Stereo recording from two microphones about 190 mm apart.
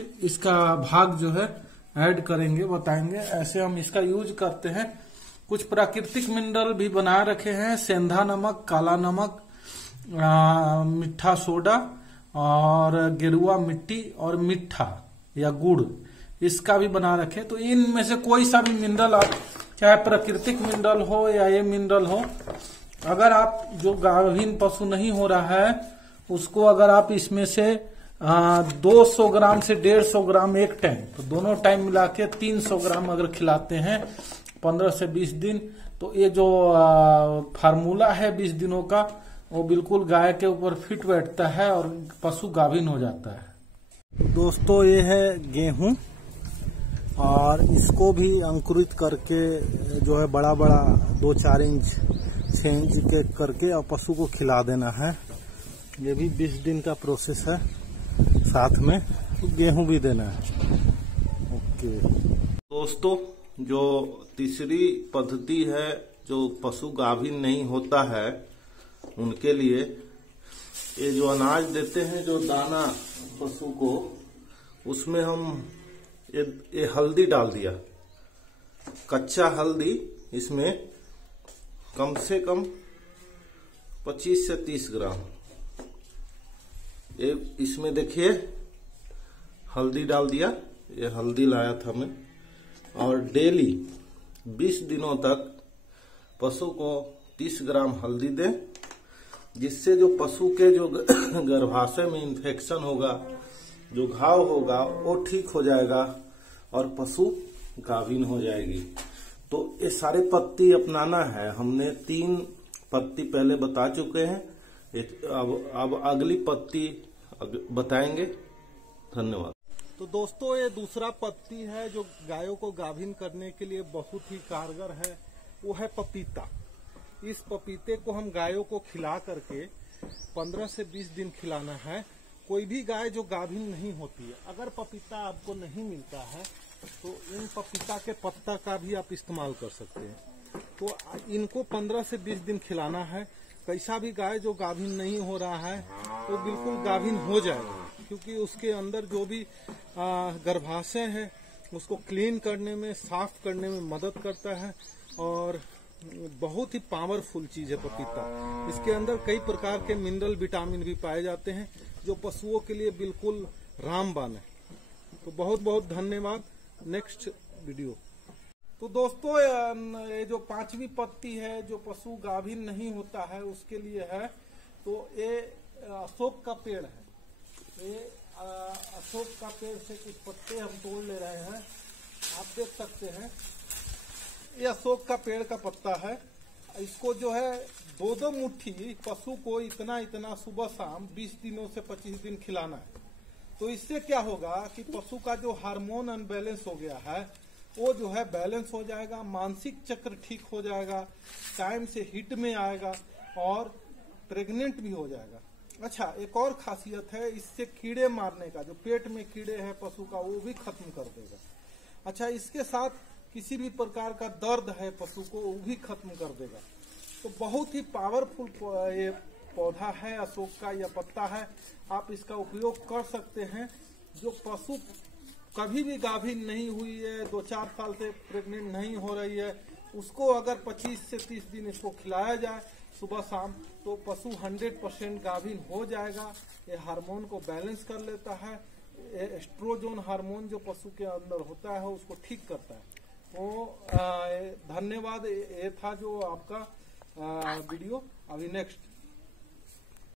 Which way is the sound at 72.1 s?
20° left (ahead or behind).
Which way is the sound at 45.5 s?
10° left (ahead or behind).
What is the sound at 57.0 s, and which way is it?
Speech, 15° left (ahead or behind).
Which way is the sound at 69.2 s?
Centre (ahead or behind).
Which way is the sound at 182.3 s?
Centre (ahead or behind).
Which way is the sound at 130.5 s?
5° right (ahead or behind).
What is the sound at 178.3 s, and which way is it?
Speech, 10° right (ahead or behind).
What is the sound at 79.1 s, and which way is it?
Speech, centre (ahead or behind).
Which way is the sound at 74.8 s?
10° right (ahead or behind).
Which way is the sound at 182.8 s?
10° right (ahead or behind).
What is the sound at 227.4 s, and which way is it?
Speech, centre (ahead or behind).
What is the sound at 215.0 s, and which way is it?
Speech, 15° left (ahead or behind).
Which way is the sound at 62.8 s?
Centre (ahead or behind).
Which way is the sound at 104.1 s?
25° right (ahead or behind).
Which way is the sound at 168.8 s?
Centre (ahead or behind).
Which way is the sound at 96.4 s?
Centre (ahead or behind).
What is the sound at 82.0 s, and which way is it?
Speech, 5° right (ahead or behind).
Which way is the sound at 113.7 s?
15° right (ahead or behind).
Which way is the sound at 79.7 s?
15° right (ahead or behind).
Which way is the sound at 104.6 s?
15° right (ahead or behind).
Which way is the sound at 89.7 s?
10° right (ahead or behind).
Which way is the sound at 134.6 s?
5° right (ahead or behind).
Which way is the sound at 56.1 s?
Centre (ahead or behind).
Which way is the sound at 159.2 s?
5° right (ahead or behind).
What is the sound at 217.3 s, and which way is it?
Speech, centre (ahead or behind).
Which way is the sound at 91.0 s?
5° left (ahead or behind).